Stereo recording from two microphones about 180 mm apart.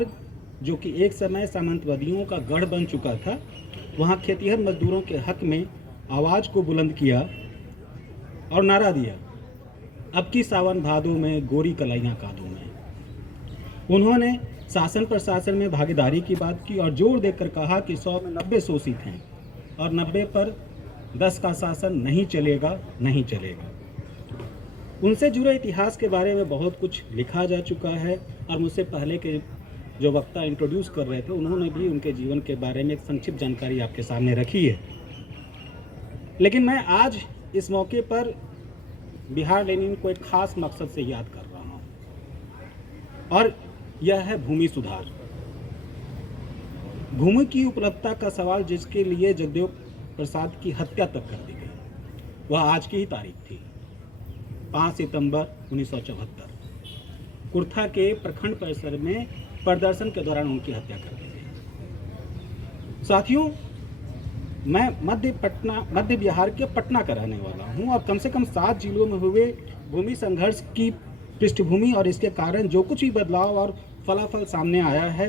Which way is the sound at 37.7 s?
55° left (ahead or behind).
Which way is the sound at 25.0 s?
50° left (ahead or behind).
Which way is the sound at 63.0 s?
50° left (ahead or behind).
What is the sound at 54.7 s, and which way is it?
Speech, 50° left (ahead or behind).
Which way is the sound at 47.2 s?
50° left (ahead or behind).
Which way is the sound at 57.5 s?
55° left (ahead or behind).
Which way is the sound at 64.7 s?
50° left (ahead or behind).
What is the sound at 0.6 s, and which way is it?
Speech, 50° left (ahead or behind).